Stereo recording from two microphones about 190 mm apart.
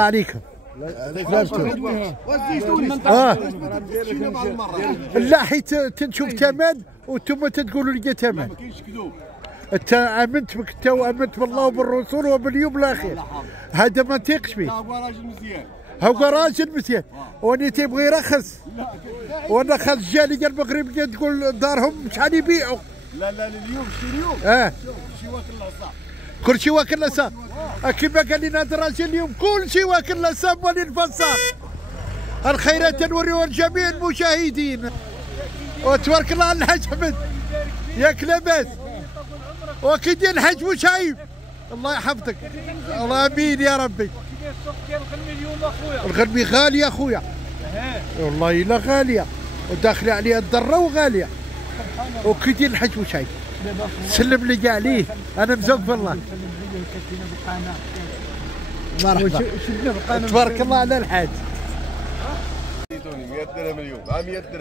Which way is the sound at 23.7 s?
65° right (ahead or behind).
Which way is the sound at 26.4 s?
Centre (ahead or behind).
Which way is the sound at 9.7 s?
10° right (ahead or behind).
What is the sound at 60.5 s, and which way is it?
A man's voice, 20° right (ahead or behind).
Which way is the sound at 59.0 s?
45° left (ahead or behind).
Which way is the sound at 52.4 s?
10° right (ahead or behind).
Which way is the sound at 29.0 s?
10° left (ahead or behind).